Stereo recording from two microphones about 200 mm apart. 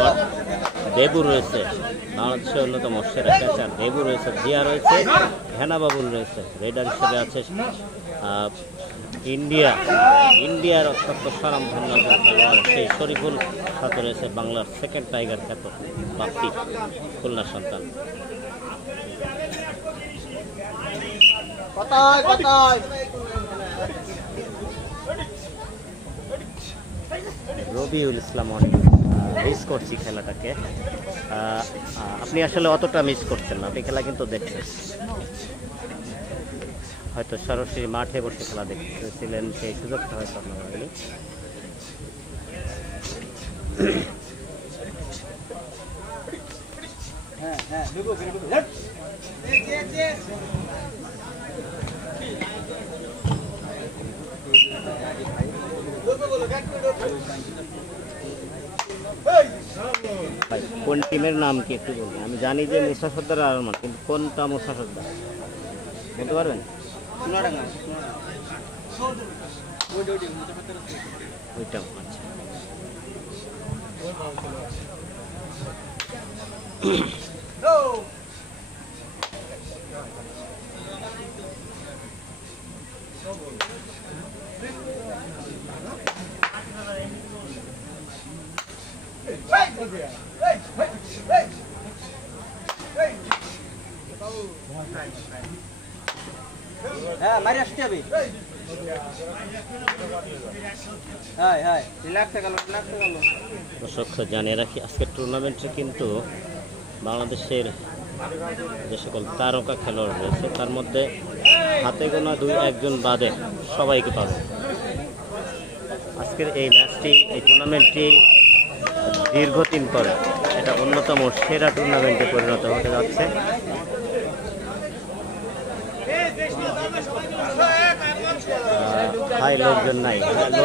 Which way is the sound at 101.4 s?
60° left (ahead or behind).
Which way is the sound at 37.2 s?
5° right (ahead or behind).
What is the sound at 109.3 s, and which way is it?
A man's voice, 30° right (ahead or behind).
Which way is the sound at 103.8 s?
30° right (ahead or behind).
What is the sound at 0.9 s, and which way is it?
Speech, 25° right (ahead or behind).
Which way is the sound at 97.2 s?
60° left (ahead or behind).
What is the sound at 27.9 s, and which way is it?
Speech, 15° right (ahead or behind).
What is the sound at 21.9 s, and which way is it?
A man's voice, 25° left (ahead or behind).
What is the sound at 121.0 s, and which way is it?
Speech, 5° right (ahead or behind).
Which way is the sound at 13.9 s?
30° right (ahead or behind).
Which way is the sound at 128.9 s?
20° right (ahead or behind).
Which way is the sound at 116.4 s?
10° right (ahead or behind).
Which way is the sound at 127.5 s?
60° left (ahead or behind).